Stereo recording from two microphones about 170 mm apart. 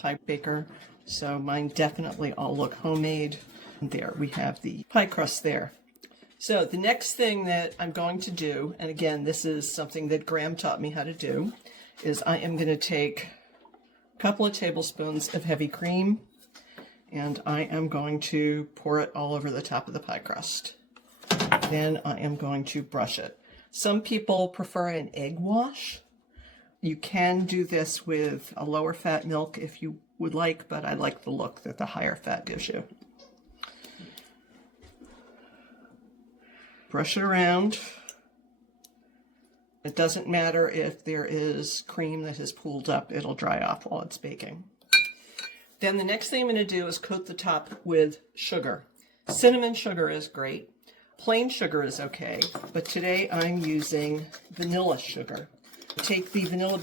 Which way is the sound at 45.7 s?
55° right (ahead or behind).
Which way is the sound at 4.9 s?
50° right (ahead or behind).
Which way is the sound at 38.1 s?
10° right (ahead or behind).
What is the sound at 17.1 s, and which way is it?
Speech, 55° right (ahead or behind).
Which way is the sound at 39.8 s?
50° right (ahead or behind).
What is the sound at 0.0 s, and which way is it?
Speech, 50° right (ahead or behind).